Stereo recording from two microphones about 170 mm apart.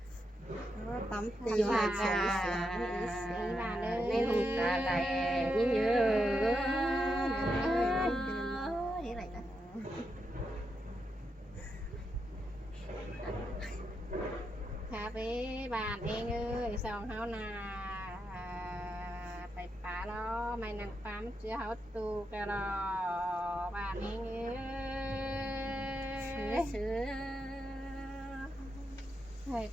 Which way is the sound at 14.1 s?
50° right (ahead or behind).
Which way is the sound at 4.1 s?
10° right (ahead or behind).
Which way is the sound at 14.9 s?
10° right (ahead or behind).